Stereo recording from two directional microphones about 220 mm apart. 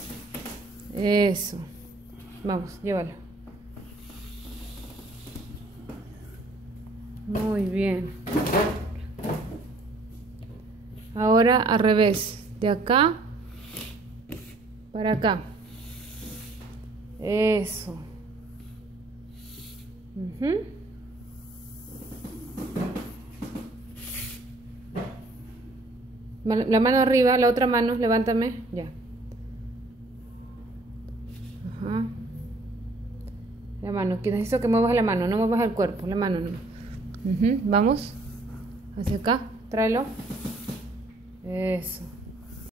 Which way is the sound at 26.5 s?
15° right (ahead or behind).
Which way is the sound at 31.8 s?
20° right (ahead or behind).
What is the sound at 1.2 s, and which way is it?
Speech, 20° right (ahead or behind).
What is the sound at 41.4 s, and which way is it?
Speech, 10° right (ahead or behind).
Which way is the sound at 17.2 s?
10° right (ahead or behind).